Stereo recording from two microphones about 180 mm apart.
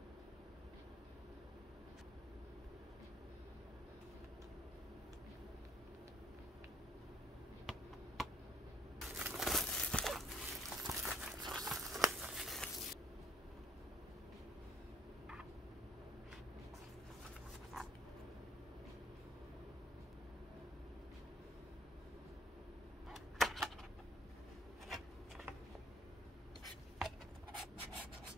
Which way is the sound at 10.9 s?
Centre (ahead or behind).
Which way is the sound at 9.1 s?
5° right (ahead or behind).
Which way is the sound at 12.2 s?
Centre (ahead or behind).